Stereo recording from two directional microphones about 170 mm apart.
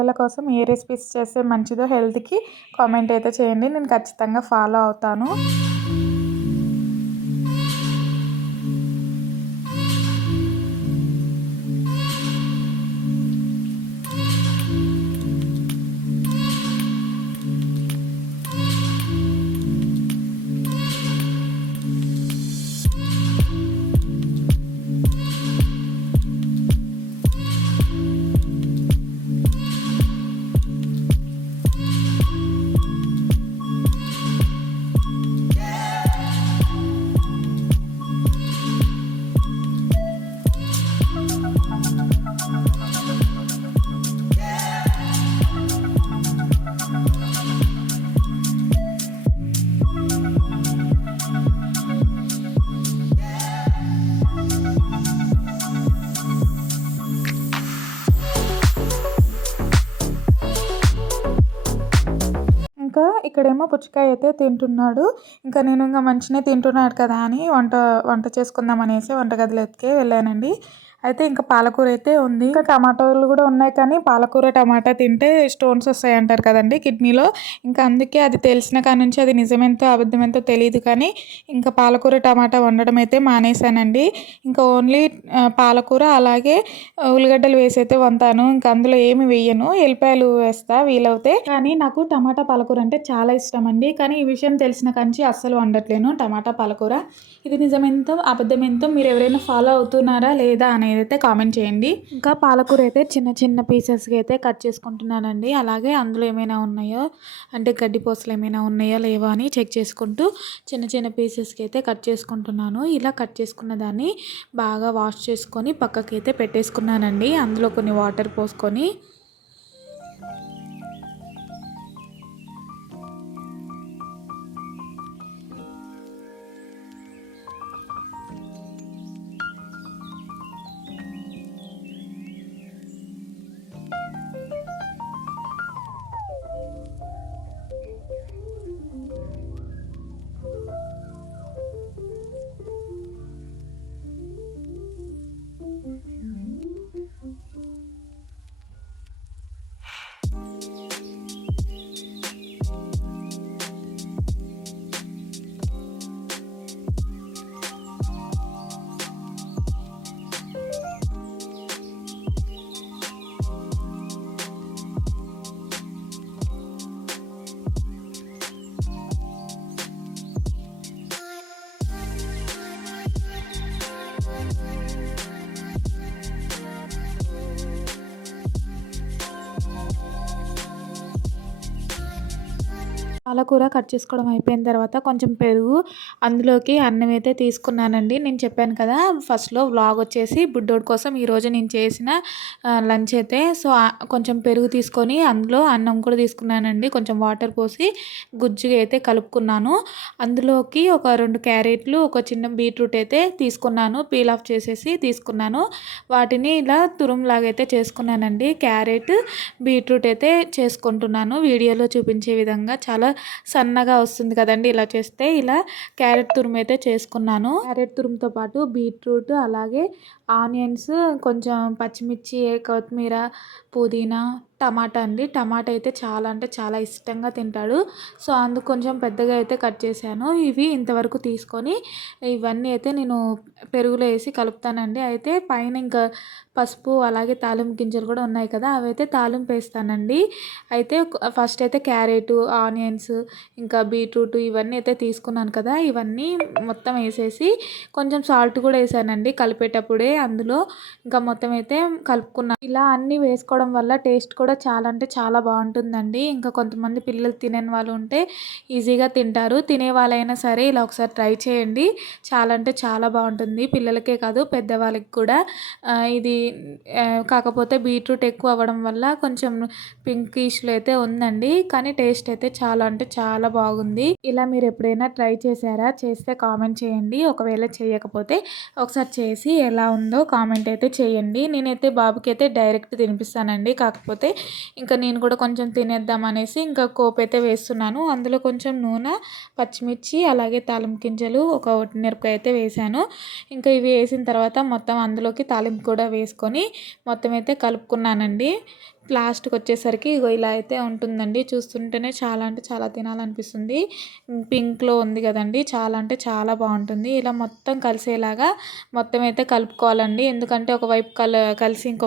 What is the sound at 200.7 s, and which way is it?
A woman's voice, 45° right (ahead or behind).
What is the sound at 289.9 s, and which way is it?
A woman's voice, 25° right (ahead or behind).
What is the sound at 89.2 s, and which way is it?
A woman's voice, 45° right (ahead or behind).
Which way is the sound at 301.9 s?
35° right (ahead or behind).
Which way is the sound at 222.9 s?
40° right (ahead or behind).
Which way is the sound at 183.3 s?
50° right (ahead or behind).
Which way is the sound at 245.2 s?
40° right (ahead or behind).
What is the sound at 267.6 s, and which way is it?
A woman's voice, 40° right (ahead or behind).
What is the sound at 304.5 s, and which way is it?
A woman's voice, 35° right (ahead or behind).